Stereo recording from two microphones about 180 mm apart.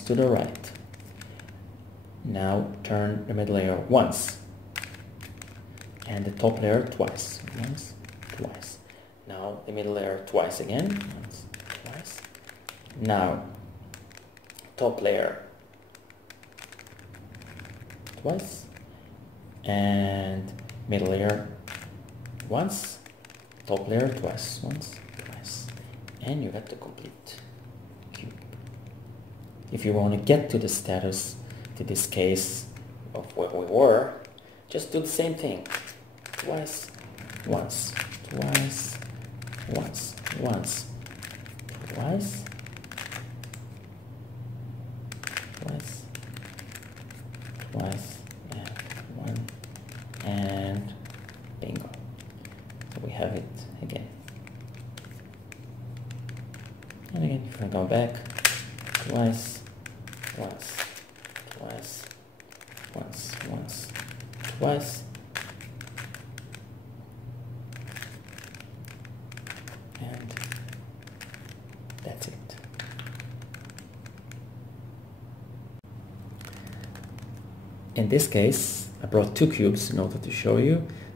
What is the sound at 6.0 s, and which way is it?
Speech, 25° left (ahead or behind).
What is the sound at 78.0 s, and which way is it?
Speech, 20° left (ahead or behind).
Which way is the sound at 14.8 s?
25° left (ahead or behind).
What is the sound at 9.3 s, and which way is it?
Speech, 25° left (ahead or behind).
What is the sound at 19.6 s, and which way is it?
Speech, 25° left (ahead or behind).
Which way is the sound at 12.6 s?
25° left (ahead or behind).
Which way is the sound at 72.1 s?
25° left (ahead or behind).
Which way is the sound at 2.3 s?
25° left (ahead or behind).